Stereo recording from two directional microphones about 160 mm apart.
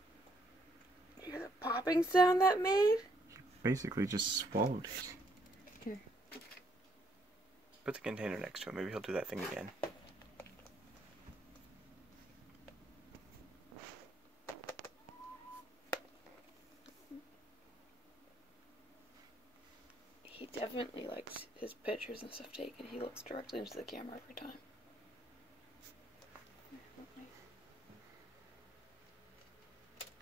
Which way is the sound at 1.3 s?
10° right (ahead or behind).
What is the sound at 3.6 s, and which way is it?
Speech, 20° right (ahead or behind).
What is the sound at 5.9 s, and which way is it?
Speech, 55° left (ahead or behind).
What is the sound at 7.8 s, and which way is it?
Speech, 5° right (ahead or behind).